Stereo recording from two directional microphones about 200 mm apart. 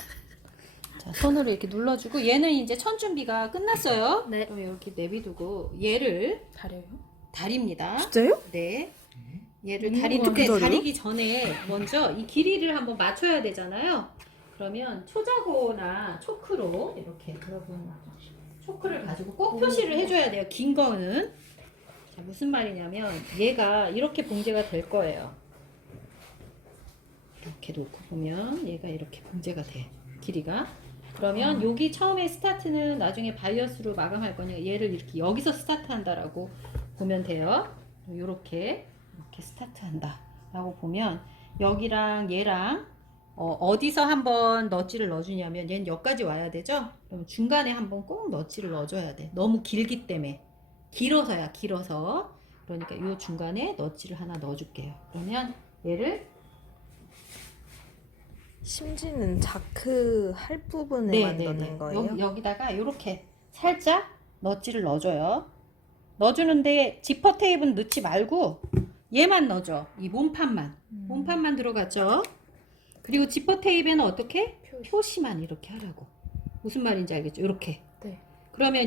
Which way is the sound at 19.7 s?
35° right (ahead or behind).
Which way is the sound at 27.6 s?
40° right (ahead or behind).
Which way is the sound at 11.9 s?
30° right (ahead or behind).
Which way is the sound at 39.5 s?
35° right (ahead or behind).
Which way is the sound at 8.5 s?
45° right (ahead or behind).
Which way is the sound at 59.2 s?
20° left (ahead or behind).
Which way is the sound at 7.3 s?
30° right (ahead or behind).